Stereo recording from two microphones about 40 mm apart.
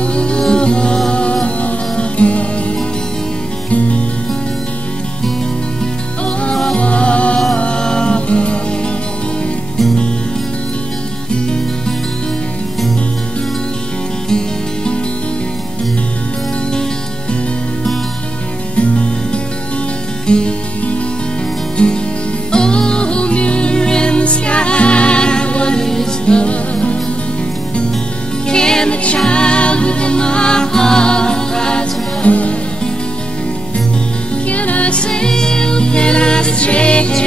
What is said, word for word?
Oh, mirror in the sky, what is love? Can the child within my heart rise above? Can I sail? Can I change?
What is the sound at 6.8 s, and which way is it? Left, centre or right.
Music, left.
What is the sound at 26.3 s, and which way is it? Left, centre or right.
Music, left.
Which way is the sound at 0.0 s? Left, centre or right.
Left.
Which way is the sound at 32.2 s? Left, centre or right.
Left.